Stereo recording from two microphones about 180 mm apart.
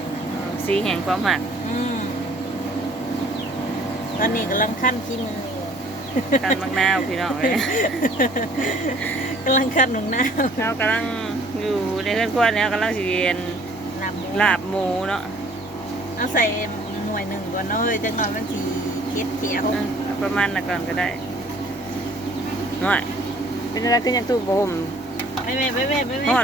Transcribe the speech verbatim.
สีแห่งความหักอืมตอนนี้กำลังคั่นขี้มืออยู่คั่นมังนาวพี่น้องเลยกำลังคั่นมังนาวเขากำลังอยู่ในเครื่องครัวเนี่ยกำลังเรียนลาบหมูเนาะเอาใส่หน่วยหนึ่งก่อนเนาะจังหน่อยมันสีเค็ดเขียวประมาณนั้นก่อนก็ได้หน่อยเป็นอะไรขึ้นยังตู้บ่มไม่ไม่ไม่ไม่ไม่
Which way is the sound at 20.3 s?
5° left (ahead or behind).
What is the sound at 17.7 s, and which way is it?
Speech, 50° left (ahead or behind).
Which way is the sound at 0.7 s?
5° left (ahead or behind).